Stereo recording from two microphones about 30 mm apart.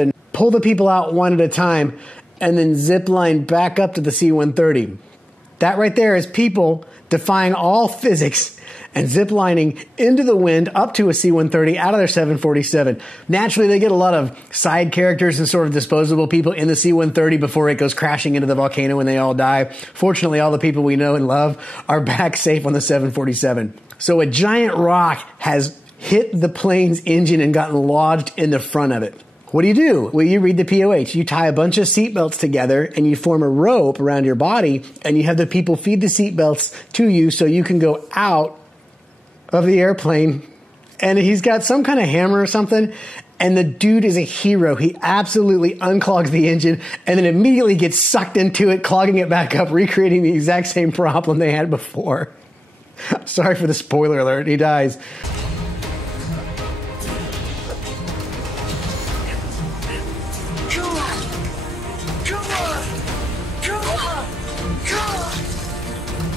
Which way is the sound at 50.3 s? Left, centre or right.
Left.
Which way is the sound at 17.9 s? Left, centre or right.
Left.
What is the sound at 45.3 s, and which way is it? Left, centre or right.
Speech, left.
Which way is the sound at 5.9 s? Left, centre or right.
Left.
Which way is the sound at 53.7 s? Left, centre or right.
Left.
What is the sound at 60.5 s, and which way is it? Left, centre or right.
Music, centre.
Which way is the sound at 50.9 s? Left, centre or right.
Left.